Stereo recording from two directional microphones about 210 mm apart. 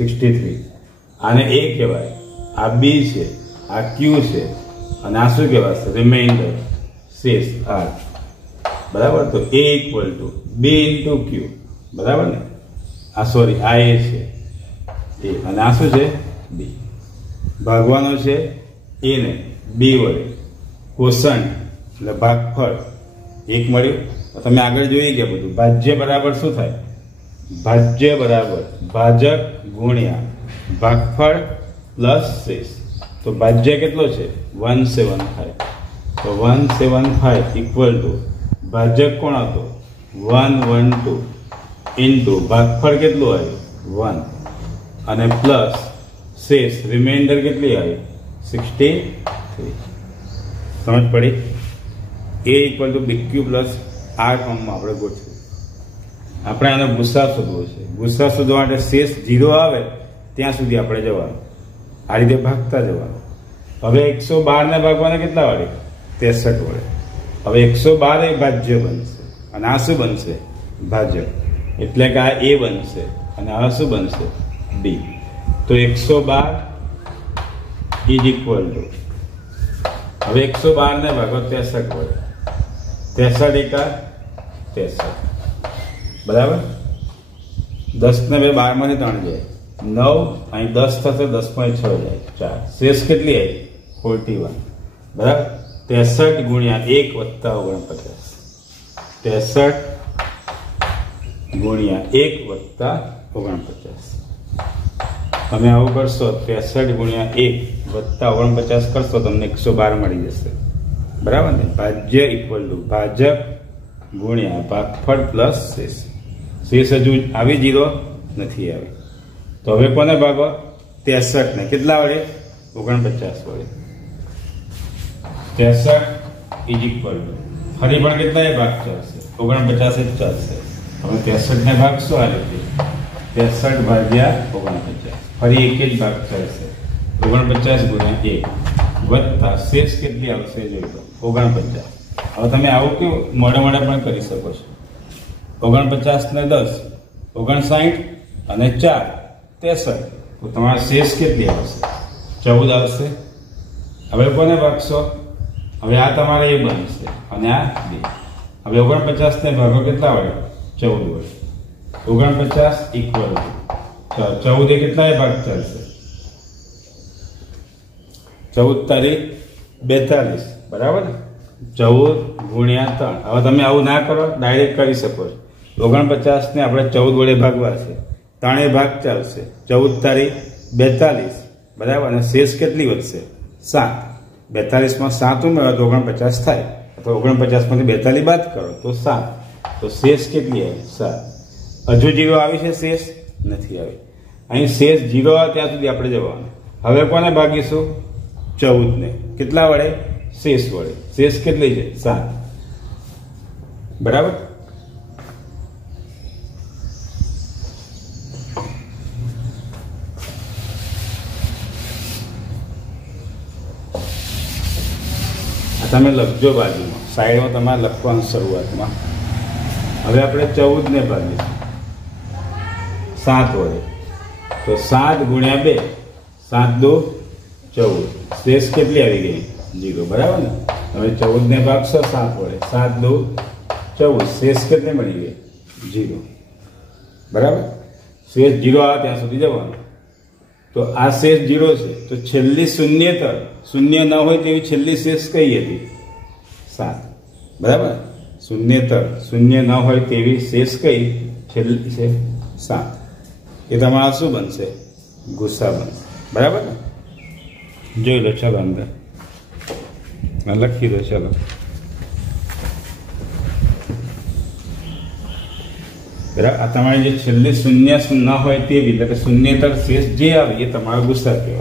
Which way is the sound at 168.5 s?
15° left (ahead or behind).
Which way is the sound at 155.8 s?
20° right (ahead or behind).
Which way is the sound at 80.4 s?
10° left (ahead or behind).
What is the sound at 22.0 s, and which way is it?
A man's voice, 15° left (ahead or behind).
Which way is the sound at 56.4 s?
5° left (ahead or behind).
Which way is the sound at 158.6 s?
25° right (ahead or behind).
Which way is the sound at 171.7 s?
Centre (ahead or behind).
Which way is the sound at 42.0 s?
Centre (ahead or behind).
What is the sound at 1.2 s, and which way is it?
A man's voice, 5° left (ahead or behind).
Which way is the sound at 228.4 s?
10° left (ahead or behind).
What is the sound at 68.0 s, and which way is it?
A man's voice, 10° left (ahead or behind).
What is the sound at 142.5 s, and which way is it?
A man's voice, 15° right (ahead or behind).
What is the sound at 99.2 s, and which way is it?
A man's voice, centre (ahead or behind).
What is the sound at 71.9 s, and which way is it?
A man's voice, 10° left (ahead or behind).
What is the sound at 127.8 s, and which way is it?
A man's voice, 25° right (ahead or behind).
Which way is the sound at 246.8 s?
15° left (ahead or behind).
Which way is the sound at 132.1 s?
20° right (ahead or behind).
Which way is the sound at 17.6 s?
15° left (ahead or behind).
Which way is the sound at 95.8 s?
10° left (ahead or behind).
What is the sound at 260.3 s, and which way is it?
Speech, 60° right (ahead or behind).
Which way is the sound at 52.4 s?
10° left (ahead or behind).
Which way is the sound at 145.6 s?
25° right (ahead or behind).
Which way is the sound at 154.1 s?
30° right (ahead or behind).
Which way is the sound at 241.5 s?
20° left (ahead or behind).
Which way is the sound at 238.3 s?
15° left (ahead or behind).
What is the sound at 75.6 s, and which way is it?
Speech, centre (ahead or behind).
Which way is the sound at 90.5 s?
15° left (ahead or behind).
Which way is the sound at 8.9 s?
10° left (ahead or behind).